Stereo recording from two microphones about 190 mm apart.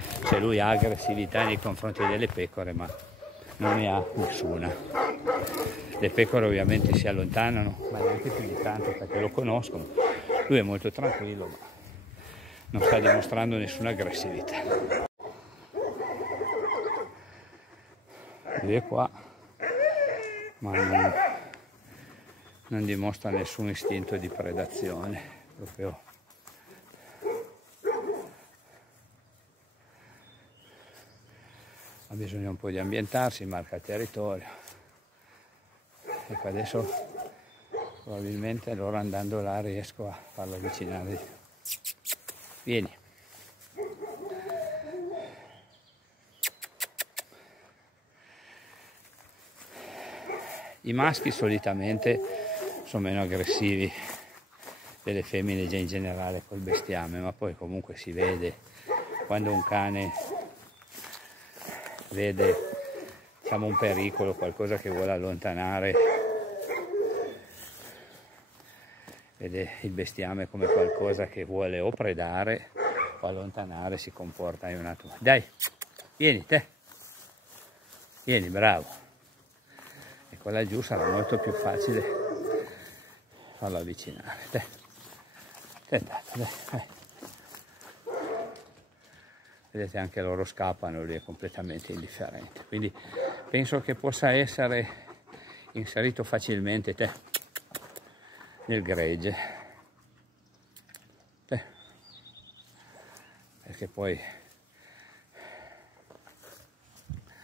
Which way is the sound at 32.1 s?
Centre (ahead or behind).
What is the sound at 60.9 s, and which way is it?
Walk, centre (ahead or behind).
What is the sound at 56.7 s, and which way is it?
Speech, centre (ahead or behind).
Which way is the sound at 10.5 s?
5° right (ahead or behind).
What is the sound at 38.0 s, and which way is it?
Speech, 10° right (ahead or behind).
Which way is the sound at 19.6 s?
45° left (ahead or behind).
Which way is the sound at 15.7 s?
60° left (ahead or behind).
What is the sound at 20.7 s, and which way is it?
Speech, 45° left (ahead or behind).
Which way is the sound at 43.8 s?
60° left (ahead or behind).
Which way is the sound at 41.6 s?
Centre (ahead or behind).